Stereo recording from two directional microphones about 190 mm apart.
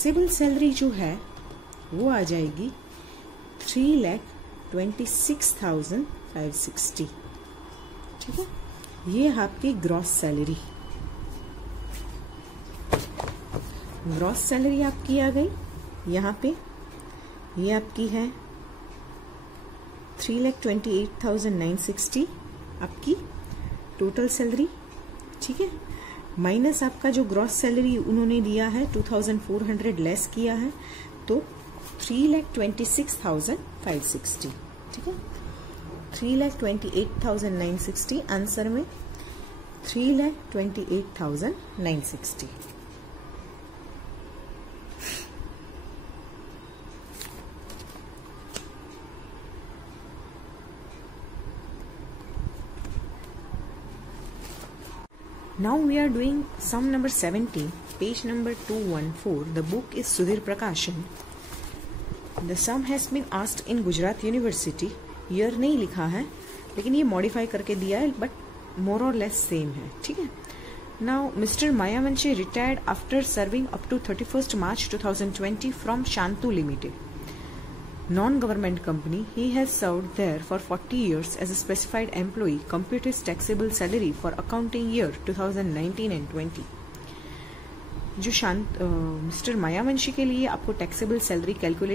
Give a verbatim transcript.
Civil salary जो है वो आ जाएगी three lakh twenty six thousand five sixty. ठीक है, ये आपकी ग्रॉस सैलरी, ग्रॉस सैलरी आपकी आ गई। यहाँ पे ये आपकी है three lakh twenty eight thousand nine sixty आपकी टोटल सैलरी। ठीक है, माइनस आपका जो ग्रॉस सैलरी उन्होंने दिया है two thousand four hundred less किया है, तो three lakh twenty six thousand five sixty. ठीक है, three lakh twenty eight thousand nine sixty, answer में three lakh twenty eight thousand nine sixty. Now we are doing sum number seventeen, page number two fourteen. The book is Sudhir Prakashan. The sum has been asked in Gujarat University. Year नहीं लिखा है, लेकिन ये modify करके दिया है, but more or less same है. ठीक है. Now Mister Mayavanshi retired after serving up to thirty-first March twenty twenty from Shantu Limited, non-government company. He has served there for forty years as a specified employee. Compute his taxable salary for accounting year twenty nineteen and twenty. जो शांत mister मायावंशी के लिए आपको taxable salary calculate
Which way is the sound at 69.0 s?
5° left (ahead or behind).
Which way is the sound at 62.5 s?
Centre (ahead or behind).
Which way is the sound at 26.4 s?
30° right (ahead or behind).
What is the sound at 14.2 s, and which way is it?
A woman's voice, 30° right (ahead or behind).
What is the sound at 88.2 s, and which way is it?
A woman's voice, 5° left (ahead or behind).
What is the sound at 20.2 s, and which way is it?
A woman's voice, 20° right (ahead or behind).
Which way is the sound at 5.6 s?
35° right (ahead or behind).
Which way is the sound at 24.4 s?
35° right (ahead or behind).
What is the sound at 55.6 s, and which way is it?
A woman's voice, 10° left (ahead or behind).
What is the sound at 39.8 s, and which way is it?
A woman's voice, 20° right (ahead or behind).